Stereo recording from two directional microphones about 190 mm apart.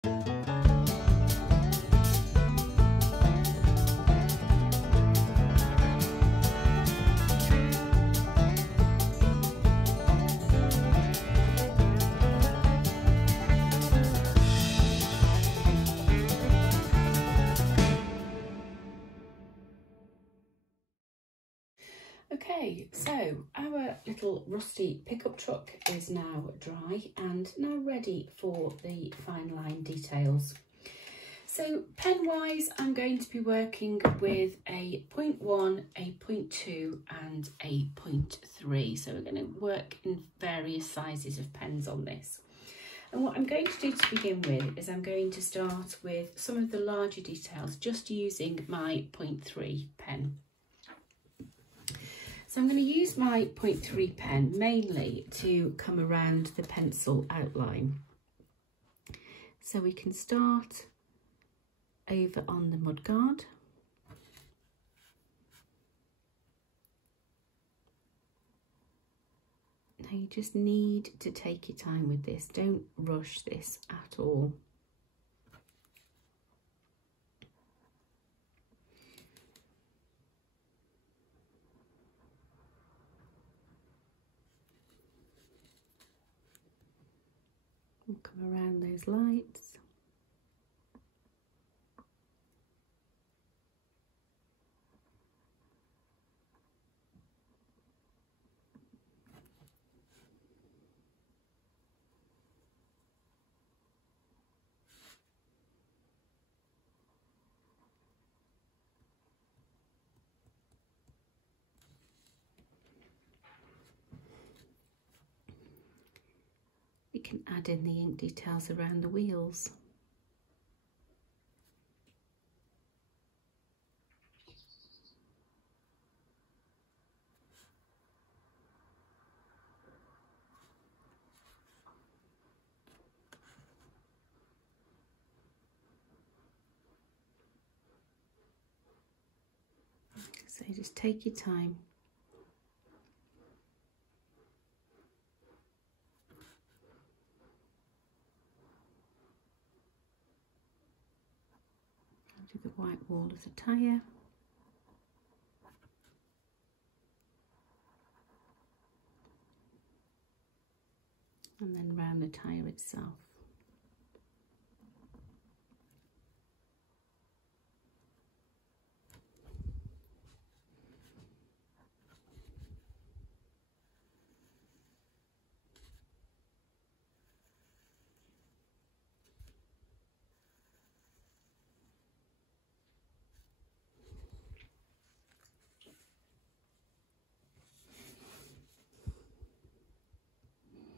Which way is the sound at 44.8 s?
Centre (ahead or behind).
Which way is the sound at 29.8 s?
15° right (ahead or behind).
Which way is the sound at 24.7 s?
15° right (ahead or behind).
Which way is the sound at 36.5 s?
5° right (ahead or behind).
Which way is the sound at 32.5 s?
15° right (ahead or behind).